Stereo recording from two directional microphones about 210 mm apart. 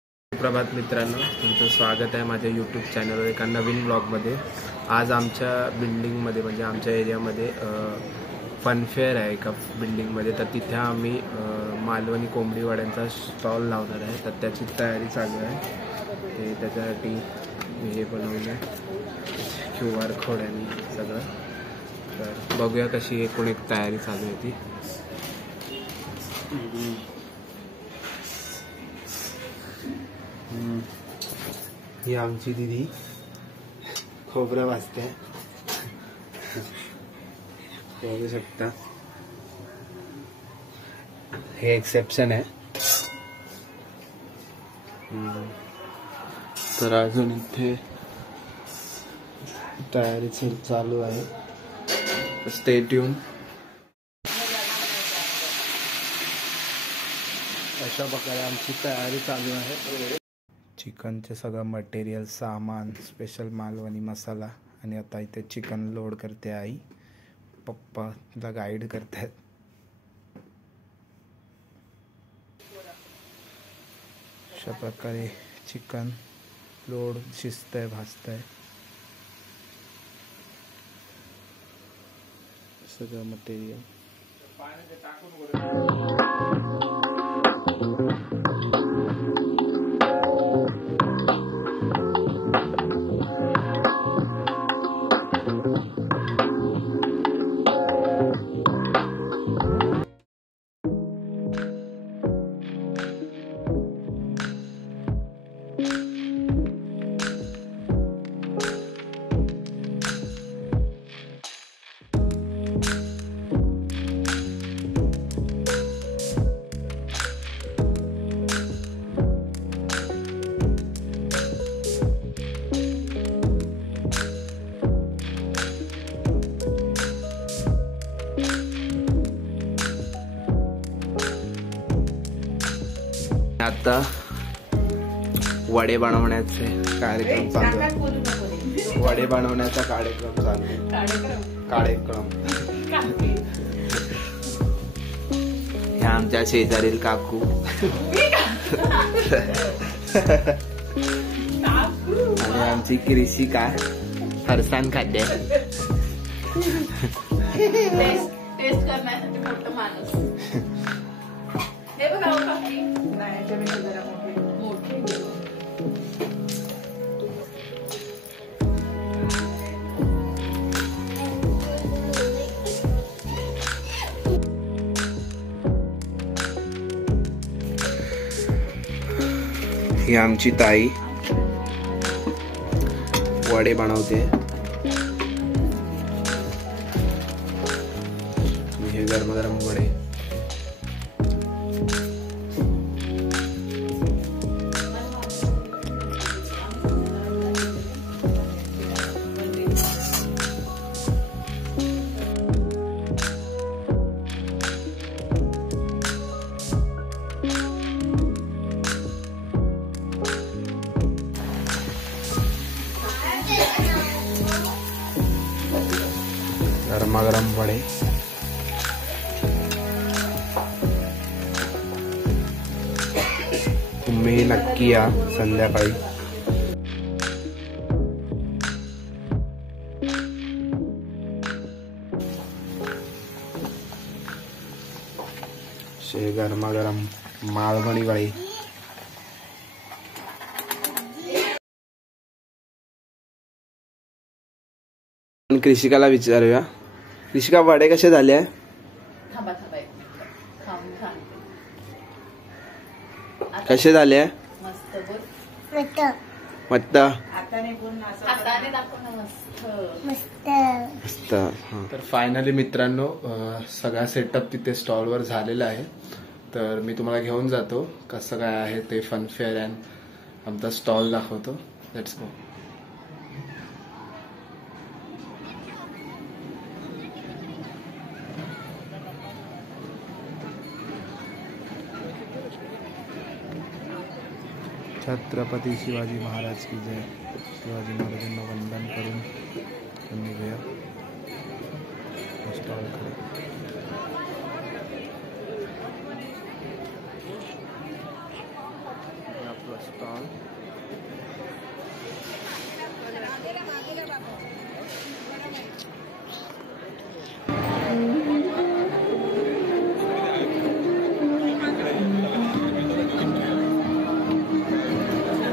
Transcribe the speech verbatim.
सुप्रभात मित्रांनो, तुमचं स्वागत आहे माझ्या यूट्यूब चॅनलवर एका नवीन ब्लॉगमध्ये। आज आमच्या बिल्डिंगमध्ये म्हणजे आमच्या एरियामध्ये फनफेअर आहे एका बिल्डिंगमध्ये, तर तिथे आम्ही मालवणी कोंबडी वड्यांचा स्टॉल लावणार आहे। तर त्याची तयारी चालू आहे, ते त्याच्यासाठी हे बनवलं क्यू आर कोड आणि सगळं। तर बघूया कशी एकूण एक तयारी चालू आहे ती। ही आमची दीदी खोबरं वाजते, बघू शकता। हे एक्सेप्शन आहे। तर अजून इथे तयारी चालू आहे, स्टे ट्यून। अशा प्रकारे आमची तयारी चालू आहे। चिकनचे सगळं मटेरियल, सामान, स्पेशल मालवणी मसाला, आणि आता इथे चिकन लोड करते आई, पप्पा तुला गाईड करतात। अशा प्रकारे चिकन लोड शिजतंय, भाजतंय, सगळं मटेरियल। आता वडे बनवण्याचे कार्यक्रम चालू आहे। वडे बनवण्याचा कार्यक्रम चालू आहे। कार्यक्रम ह्या आमच्या शेजारील काकू। आणि आमची कृषी काय फरसाण खाते। टेस्ट करण्यासाठी मोठं माणूस हे बघा काकी। ही आमची ताई वडे बनवते. हे गरम गरम वडे. गरमा गरम वडे. तुम्ही नक्की या संध्याकाळी. शे गरमा गरम मालवणी वडे. कृषिकाला विचारूया. कृषिका, वडे कसे झाले? कसे झाले? मस्त. मस्त. तर फायनली मित्रांनो सगळा सेटअप तिथे स्टॉलवर झालेला आहे. तर मी तुम्हाला घेऊन जातो कसं काय आहे ते फन फेअर अँड आमचा स्टॉल दाखवतो. Let's go. छत्रपती शिवाजी महाराज की जय. शिवाजी महाराजांना वंदन करून निघूया स्टॉलकडे. आपला स्टॉल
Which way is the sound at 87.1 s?
5° right (ahead or behind).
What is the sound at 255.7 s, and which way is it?
A child's voice, centre (ahead or behind).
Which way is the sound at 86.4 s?
10° right (ahead or behind).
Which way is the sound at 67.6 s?
Centre (ahead or behind).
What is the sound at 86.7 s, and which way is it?
Music, 20° right (ahead or behind).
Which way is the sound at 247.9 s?
5° left (ahead or behind).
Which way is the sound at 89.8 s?
5° left (ahead or behind).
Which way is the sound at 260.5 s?
Centre (ahead or behind).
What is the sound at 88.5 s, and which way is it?
Music, 20° right (ahead or behind).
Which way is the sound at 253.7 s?
Centre (ahead or behind).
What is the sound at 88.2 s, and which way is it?
Music, 10° right (ahead or behind).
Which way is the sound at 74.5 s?
5° right (ahead or behind).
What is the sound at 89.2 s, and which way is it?
Music, 10° left (ahead or behind).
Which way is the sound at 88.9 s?
5° right (ahead or behind).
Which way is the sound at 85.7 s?
20° left (ahead or behind).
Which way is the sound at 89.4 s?
20° left (ahead or behind).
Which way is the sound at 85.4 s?
5° left (ahead or behind).